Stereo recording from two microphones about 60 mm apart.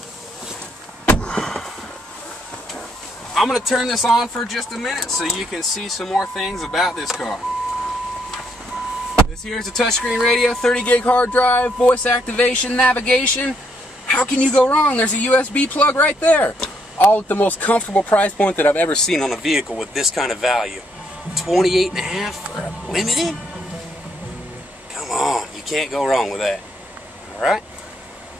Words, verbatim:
I'm going to turn this on for just a minute so you can see some more things about this car. This here is a touchscreen radio, thirty gig hard drive, voice activation, navigation. How can you go wrong? There's a U S B plug right there. All at the most comfortable price point that I've ever seen on a vehicle with this kind of value. twenty-eight and a half for a limited? Come on, you can't go wrong with that. All right?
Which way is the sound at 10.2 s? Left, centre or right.
Centre.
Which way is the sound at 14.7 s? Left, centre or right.
Left.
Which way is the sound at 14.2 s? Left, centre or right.
Left.